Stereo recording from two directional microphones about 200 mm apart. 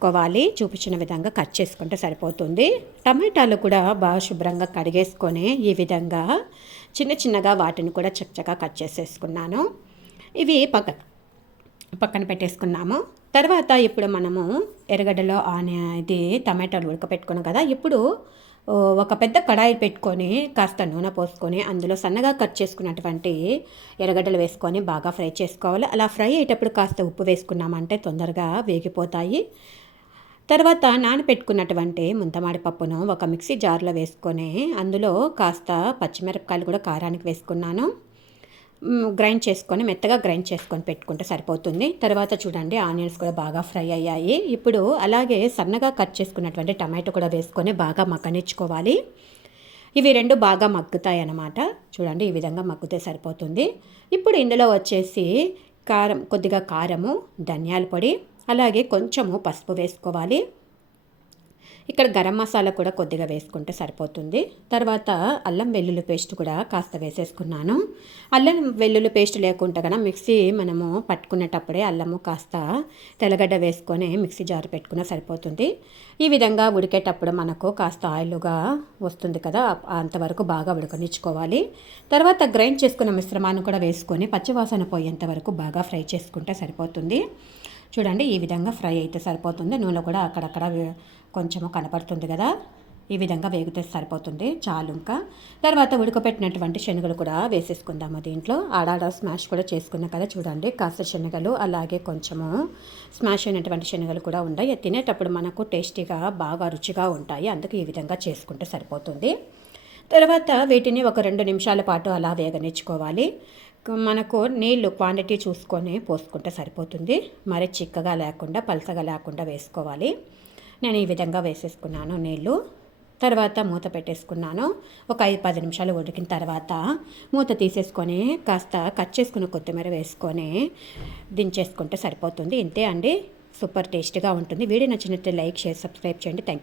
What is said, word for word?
కోవాలి. చూపించిన విధంగా కట్ చేసుకుంటే సరిపోతుంది. టమాటాలు కూడా బాగా శుభ్రంగా కడిగేసుకొని ఈ విధంగా చిన్న చిన్నగా వాటిని కూడా చక్కగా కట్ చేసేసుకున్నాను. ఇవి పక్క పక్కన పెట్టేసుకున్నాము. తర్వాత ఇప్పుడు మనము ఎర్రగడ్డలో ఆనియన్ ఇది టమాటాలు ఉడకపెట్టుకున్నాం కదా. ఇప్పుడు ఒక పెద్ద కడాయి పెట్టుకొని కాస్త నూనె పోసుకొని అందులో సన్నగా కట్ చేసుకున్నటువంటి ఎర్రగడ్డలు వేసుకొని బాగా ఫ్రై చేసుకోవాలి. అలా ఫ్రై అయ్యేటప్పుడు కాస్త ఉప్పు వేసుకున్నామంటే తొందరగా వేగిపోతాయి. తర్వాత నానబెట్టుకున్నటువంటి ముంతమాడి పప్పును ఒక మిక్సీ జార్లో వేసుకొని అందులో కాస్త పచ్చిమిరపకాయలు కూడా కారానికి వేసుకున్నాను. గ్రైండ్ చేసుకొని మెత్తగా గ్రైండ్ చేసుకొని పెట్టుకుంటే సరిపోతుంది. తర్వాత చూడండి ఆనియన్స్ కూడా బాగా ఫ్రై అయ్యాయి. ఇప్పుడు అలాగే సన్నగా కట్ చేసుకున్నటువంటి టమాటో కూడా వేసుకొని బాగా మగ్గనిచ్చుకోవాలి. ఇవి రెండు బాగా మగ్గుతాయి అన్నమాట. చూడండి ఈ విధంగా మగ్గితే సరిపోతుంది. ఇప్పుడు ఇందులో వచ్చేసి కారం, కొద్దిగా కారము, ధనియాల పొడి, అలాగే కొంచెము పసుపు వేసుకోవాలి. ఇక్కడ గరం మసాలా కూడా కొద్దిగా వేసుకుంటే సరిపోతుంది. తర్వాత అల్లం వెల్లుల్లి పేస్ట్ కూడా కాస్త వేసేసుకున్నాను. అల్లం వెల్లుల్లి పేస్ట్ లేకుంటే కనుక మిక్సీ మనము పట్టుకునేటప్పుడే అల్లము కాస్త తెల్లగడ్డ వేసుకొని మిక్సీ జారు పెట్టుకున్నా సరిపోతుంది. ఈ విధంగా ఉడికేటప్పుడు మనకు కాస్త ఆయిల్గా వస్తుంది కదా, అంతవరకు బాగా ఉడకనిచ్చుకోవాలి. తర్వాత గ్రైండ్ చేసుకున్న మిశ్రమాన్ని కూడా వేసుకొని పచ్చివాసన పోయేంత వరకు బాగా ఫ్రై చేసుకుంటే సరిపోతుంది. చూడండి ఈ విధంగా ఫ్రై అయితే సరిపోతుంది. నూనె కూడా అక్కడక్కడ కొంచెము కనపడుతుంది కదా, ఈ విధంగా వేగితే సరిపోతుంది చాలు. ఇంకా తర్వాత ఉడకపెట్టినటువంటి శనగలు కూడా వేసేసుకుందాము దీంట్లో. ఆడాడ స్మాష్ కూడా చేసుకున్నాం కదా, చూడండి కాస్త శనగలు అలాగే కొంచెము స్మాష్ అయినటువంటి శనగలు కూడా ఉన్నాయి. తినేటప్పుడు మనకు టేస్టీగా బాగా రుచిగా ఉంటాయి, అందుకే ఈ విధంగా చేసుకుంటే సరిపోతుంది. తర్వాత వీటిని ఒక రెండు నిమిషాల పాటు అలా వేగనిచ్చుకోవాలి. మనకు నీళ్ళు క్వాంటిటీ చూసుకొని పోసుకుంటే సరిపోతుంది. మరి చిక్కగా లేకుండా పలసగా లేకుండా వేసుకోవాలి. నేను ఈ విధంగా వేసేసుకున్నాను నీళ్ళు. తర్వాత మూత పెట్టేసుకున్నాను. ఒక ఐదు పది నిమిషాలు ఉడికిన తర్వాత మూత తీసేసుకొని కాస్త కట్ చేసుకున్న కొత్తిమీర వేసుకొని దించేసుకుంటే సరిపోతుంది. ఇంతే అండి, సూపర్ టేస్ట్గా ఉంటుంది. వీడియో నచ్చినట్లయితే లైక్, షేర్, సబ్స్క్రైబ్ చేయండి. Thank you.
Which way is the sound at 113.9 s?
30° right (ahead or behind).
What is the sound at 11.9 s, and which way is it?
A woman's voice, 35° right (ahead or behind).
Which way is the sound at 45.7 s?
25° right (ahead or behind).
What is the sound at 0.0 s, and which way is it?
A woman's voice, 35° right (ahead or behind).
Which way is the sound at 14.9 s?
35° right (ahead or behind).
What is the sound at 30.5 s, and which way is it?
Speech, 30° right (ahead or behind).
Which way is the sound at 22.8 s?
30° right (ahead or behind).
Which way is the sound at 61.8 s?
30° right (ahead or behind).